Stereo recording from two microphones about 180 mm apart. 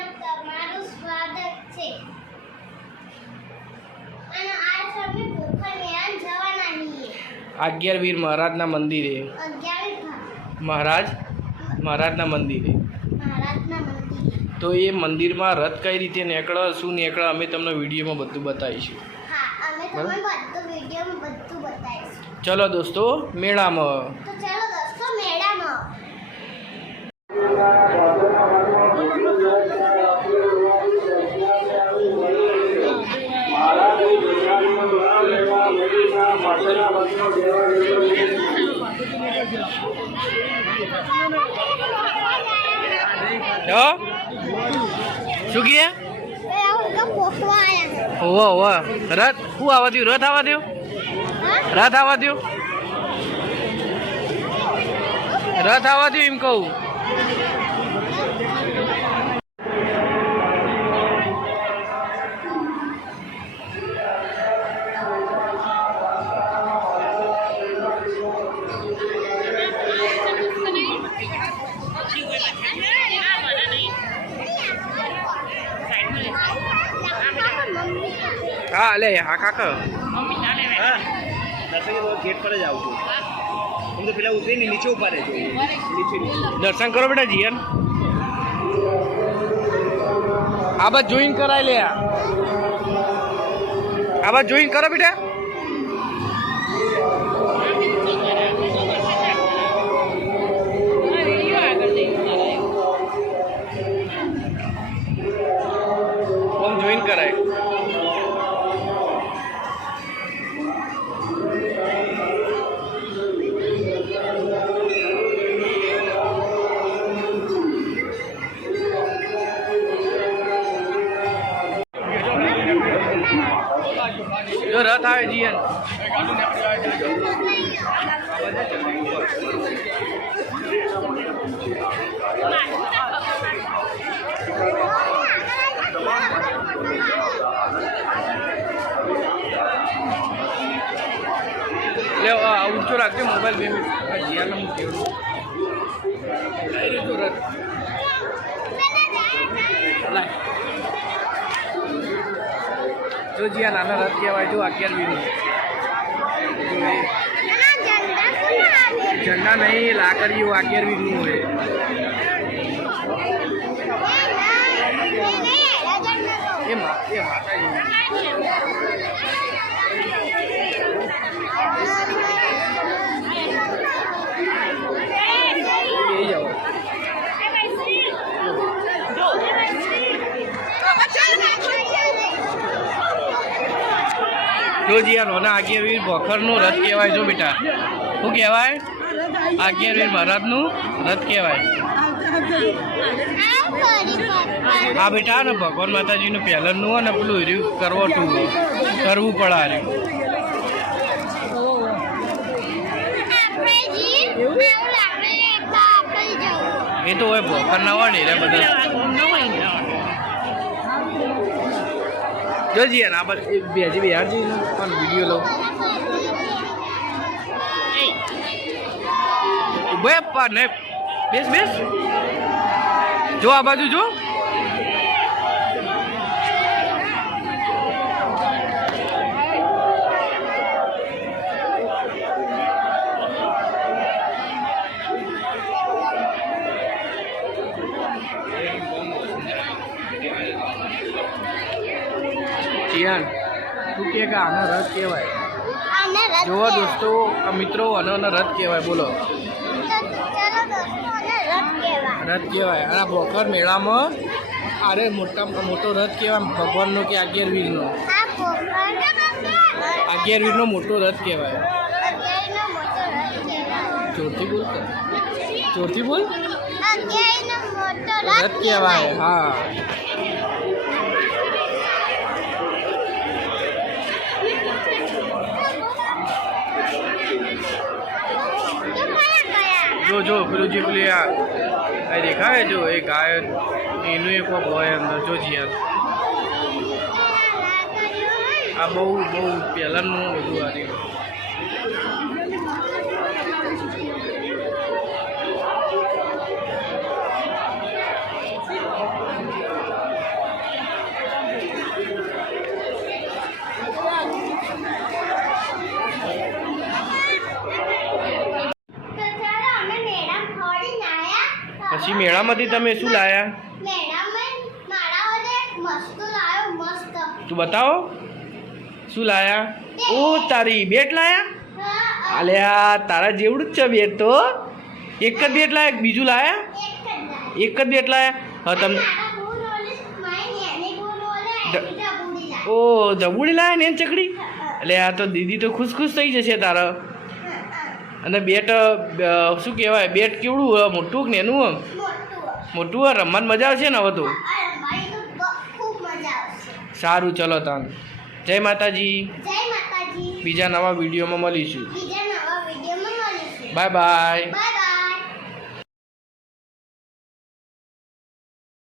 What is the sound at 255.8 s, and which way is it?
Speech, 25° left (ahead or behind).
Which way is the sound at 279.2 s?
30° right (ahead or behind).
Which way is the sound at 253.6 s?
20° left (ahead or behind).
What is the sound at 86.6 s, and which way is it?
A man's voice, 10° left (ahead or behind).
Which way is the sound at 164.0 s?
20° left (ahead or behind).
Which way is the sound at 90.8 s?
25° left (ahead or behind).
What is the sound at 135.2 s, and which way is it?
Children playing, 15° left (ahead or behind).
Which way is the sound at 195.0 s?
40° left (ahead or behind).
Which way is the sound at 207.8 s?
25° left (ahead or behind).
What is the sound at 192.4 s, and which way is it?
Chatter, 90° left.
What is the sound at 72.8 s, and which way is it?
Chatter, 90° left.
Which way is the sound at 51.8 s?
15° left (ahead or behind).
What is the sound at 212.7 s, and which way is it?
Speech, 15° left (ahead or behind).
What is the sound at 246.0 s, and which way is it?
Children playing, 20° right (ahead or behind).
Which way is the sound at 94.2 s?
10° left (ahead or behind).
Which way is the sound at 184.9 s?
30° left (ahead or behind).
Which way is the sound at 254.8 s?
40° left (ahead or behind).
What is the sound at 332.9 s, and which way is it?
A man's voice, 10° left (ahead or behind).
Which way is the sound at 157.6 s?
20° left (ahead or behind).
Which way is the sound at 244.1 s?
15° left (ahead or behind).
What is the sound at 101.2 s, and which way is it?
Chatter, 60° left (ahead or behind).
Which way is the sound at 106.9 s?
10° left (ahead or behind).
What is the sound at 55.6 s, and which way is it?
A man's voice, 20° left (ahead or behind).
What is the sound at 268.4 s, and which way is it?
A child's voice, 25° left (ahead or behind).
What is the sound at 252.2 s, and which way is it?
A man's voice, 15° left (ahead or behind).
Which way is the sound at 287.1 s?
35° right (ahead or behind).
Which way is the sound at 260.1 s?
35° left (ahead or behind).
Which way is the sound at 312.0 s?
10° left (ahead or behind).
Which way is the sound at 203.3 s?
35° right (ahead or behind).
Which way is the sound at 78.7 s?
5° left (ahead or behind).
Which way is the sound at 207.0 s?
40° left (ahead or behind).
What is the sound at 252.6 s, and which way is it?
Speech, 30° left (ahead or behind).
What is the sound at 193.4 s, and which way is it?
A child's voice, 35° right (ahead or behind).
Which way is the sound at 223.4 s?
25° left (ahead or behind).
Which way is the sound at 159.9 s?
Centre (ahead or behind).